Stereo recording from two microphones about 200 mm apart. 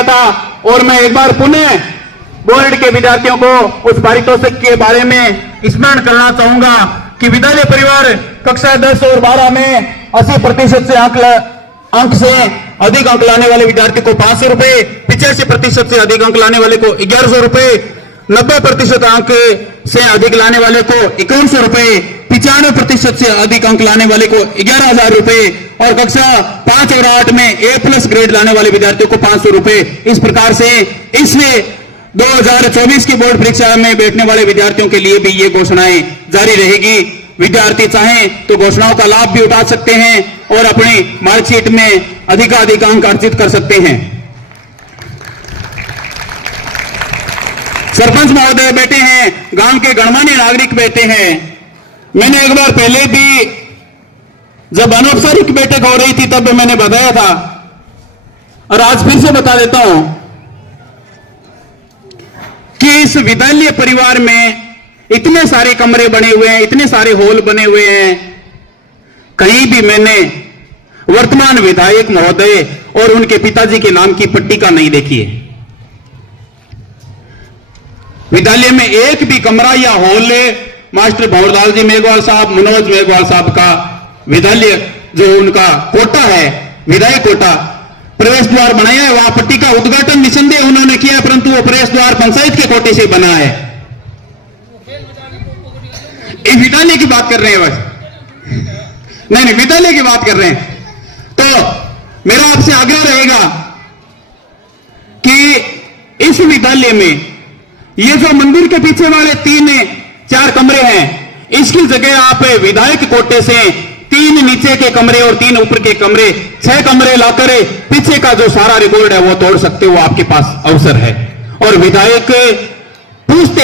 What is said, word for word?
था। और मैं एक बार पुनः बोर्ड के विद्यार्थियों को उस पारितोषिक के बारे में स्मरण करना चाहूंगा कि विद्यालय परिवार कक्षा दस और बारह में अस्सी प्रतिशत से अंक अंक से अधिक अंक लाने वाले विद्यार्थी को पांच सौ रुपए, पिचासी प्रतिशत से अधिक अंक लाने वाले को ग्यारह सौ रुपए, नब्बे प्रतिशत अंक से अधिक लाने वाले को इक्यावन सौ रुपए, पिचानवे प्रतिशत से अधिक अंक लाने वाले को ग्यारह हजार रुपए और कक्षा पांच और आठ में ए प्लस ग्रेड लाने वाले विद्यार्थियों को पांच सौ रुपए। इस प्रकार से इस दो हजार चौबीस की बोर्ड परीक्षा में बैठने वाले विद्यार्थियों के लिए भी ये घोषणाएं जारी रहेगी। विद्यार्थी चाहें तो घोषणाओं का लाभ भी उठा सकते हैं और अपनी मार्कशीट में अधिकाधिक अंक अर्जित कर सकते हैं। सरपंच महोदय बैठे हैं, गांव के गणमान्य नागरिक बैठे हैं। मैंने एक बार पहले भी जब अनौपचारिक बैठक हो रही थी तब मैंने बताया था और आज फिर से बता देता हूं कि इस विद्यालय परिवार में इतने सारे कमरे बने हुए हैं, इतने सारे हॉल बने हुए हैं, कहीं भी मैंने वर्तमान विधायक महोदय और उनके पिताजी के नाम की पट्टिका नहीं देखी है। विद्यालय में एक भी कमरा या हॉल मास्टर भंवरलाल जी मेघवाल साहब, मनोज मेघवाल साहब का विद्यालय जो उनका कोटा है, विधायक कोटा प्रवेश द्वार बनाया है, वहां पट्टिका उद्घाटन निसंदेह उन्होंने किया है, परंतु वो प्रवेश द्वार पंचायत के कोटे से बना है। एक विद्यालय की बात कर रहे हैं बस, नहीं नहीं विद्यालय की बात कर रहे हैं। तो मेरा आपसे आग्रह रहेगा कि इस विद्यालय में ये जो मंदिर के पीछे वाले तीन चार कमरे हैं, इसकी जगह आप विधायक कोटे से तीन नीचे के कमरे और तीन ऊपर के कमरे, छह कमरे लाकर पीछे का जो सारा रिकॉर्ड है वो तोड़ सकते हो, आपके पास अवसर है। और विधायक पूछते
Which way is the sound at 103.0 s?
65° left (ahead or behind).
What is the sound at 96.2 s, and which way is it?
A man's voice, 65° left (ahead or behind).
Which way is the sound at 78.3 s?
70° left (ahead or behind).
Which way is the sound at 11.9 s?
25° left (ahead or behind).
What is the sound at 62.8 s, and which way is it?
A man's voice, 55° left (ahead or behind).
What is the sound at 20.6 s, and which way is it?
A man's voice, 65° left (ahead or behind).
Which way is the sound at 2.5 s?
10° right (ahead or behind).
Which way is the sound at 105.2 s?
60° left (ahead or behind).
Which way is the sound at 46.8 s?
35° right (ahead or behind).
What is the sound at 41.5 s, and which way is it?
A man's voice, 60° left (ahead or behind).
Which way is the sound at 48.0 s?
55° left (ahead or behind).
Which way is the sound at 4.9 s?
50° right (ahead or behind).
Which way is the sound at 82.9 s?
65° left (ahead or behind).